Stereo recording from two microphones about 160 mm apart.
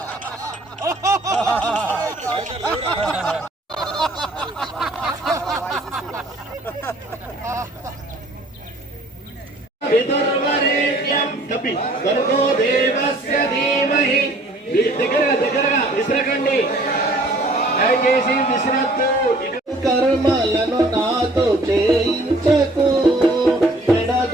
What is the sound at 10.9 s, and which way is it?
Choir, 60° left (ahead or behind).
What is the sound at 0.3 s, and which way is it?
Snicker, 20° right (ahead or behind).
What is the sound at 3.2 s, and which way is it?
Snicker, 5° left (ahead or behind).